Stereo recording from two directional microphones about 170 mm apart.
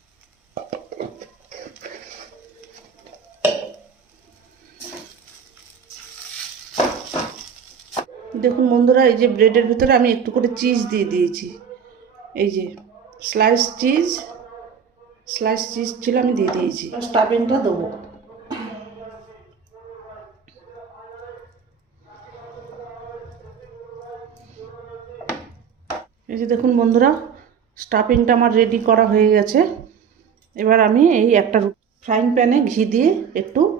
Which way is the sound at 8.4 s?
60° right (ahead or behind).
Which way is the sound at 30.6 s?
50° right (ahead or behind).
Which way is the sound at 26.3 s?
50° right (ahead or behind).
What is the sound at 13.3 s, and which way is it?
A woman's voice, 65° right (ahead or behind).